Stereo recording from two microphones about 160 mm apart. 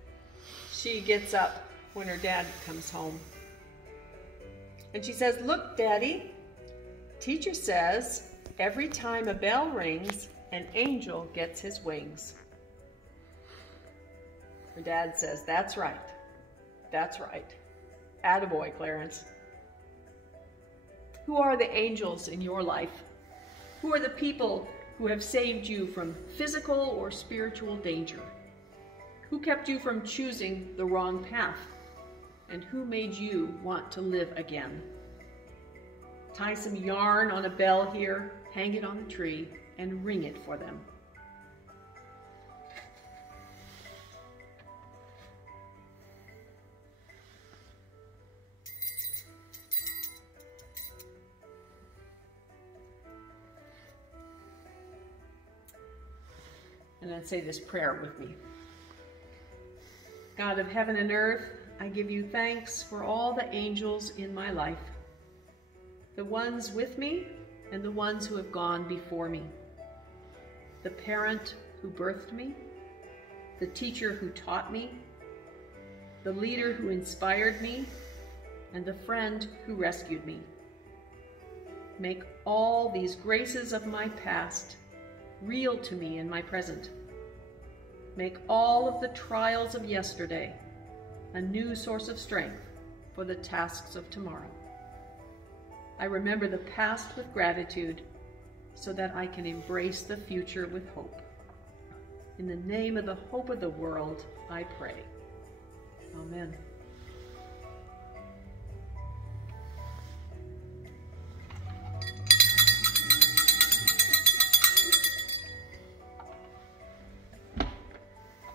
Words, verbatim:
She gets up when her dad comes home. And she says, "Look, Daddy, teacher says every time a bell rings, an angel gets his wings." Her dad says, "That's right. That's right. Attaboy, Clarence." Who are the angels in your life? Who are the people who have saved you from physical or spiritual danger? Who kept you from choosing the wrong path? And who made you want to live again? Tie some yarn on a bell here, hang it on the tree, and ring it for them. And then say this prayer with me. God of heaven and earth, I give you thanks for all the angels in my life, the ones with me and the ones who have gone before me, the parent who birthed me, the teacher who taught me, the leader who inspired me, and the friend who rescued me. Make all these graces of my past real to me in my present. Make all of the trials of yesterday a new source of strength for the tasks of tomorrow. I remember the past with gratitude so that I can embrace the future with hope. In the name of the hope of the world, I pray. Amen.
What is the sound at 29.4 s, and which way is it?
A woman's voice, 30° left (ahead or behind).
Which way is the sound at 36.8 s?
30° left (ahead or behind).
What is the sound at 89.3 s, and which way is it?
Speech, 20° left (ahead or behind).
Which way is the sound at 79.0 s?
25° left (ahead or behind).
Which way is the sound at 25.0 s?
25° left (ahead or behind).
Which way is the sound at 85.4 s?
25° left (ahead or behind).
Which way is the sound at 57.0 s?
25° left (ahead or behind).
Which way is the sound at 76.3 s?
20° left (ahead or behind).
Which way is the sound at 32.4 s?
30° left (ahead or behind).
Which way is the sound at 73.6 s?
25° left (ahead or behind).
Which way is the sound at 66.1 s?
20° left (ahead or behind).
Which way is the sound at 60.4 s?
20° left (ahead or behind).